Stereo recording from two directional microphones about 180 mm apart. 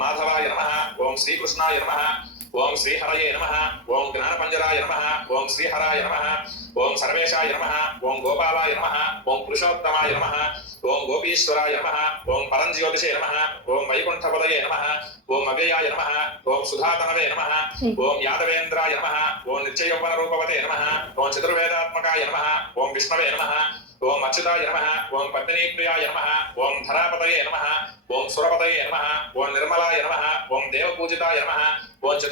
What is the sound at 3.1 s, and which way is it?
A man's voice, 30° left (ahead or behind).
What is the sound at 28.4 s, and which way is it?
A man's voice, 30° left (ahead or behind).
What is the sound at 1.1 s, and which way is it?
A man's voice, 35° left (ahead or behind).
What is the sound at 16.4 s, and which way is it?
A man's voice, 30° left (ahead or behind).